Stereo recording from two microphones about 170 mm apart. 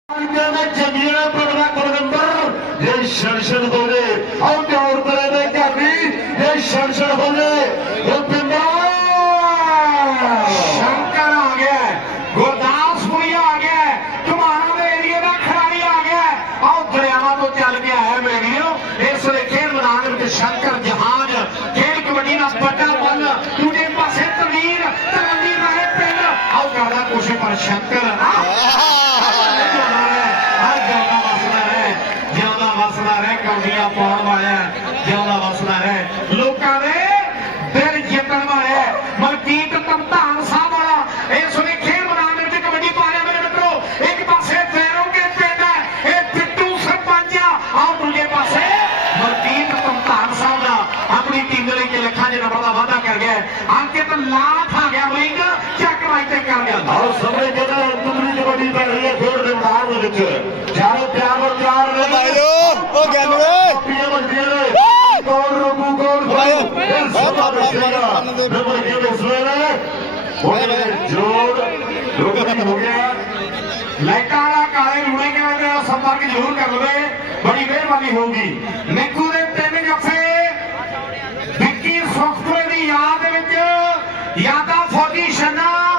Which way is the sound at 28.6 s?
70° left (ahead or behind).